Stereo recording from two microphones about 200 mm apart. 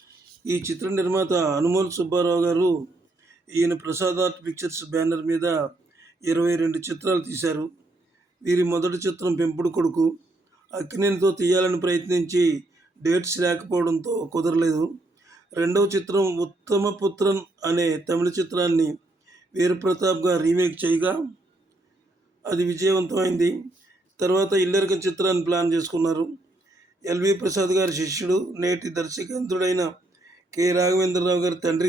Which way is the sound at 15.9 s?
15° right (ahead or behind).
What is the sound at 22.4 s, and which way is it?
Speech, 15° right (ahead or behind).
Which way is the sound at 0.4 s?
15° right (ahead or behind).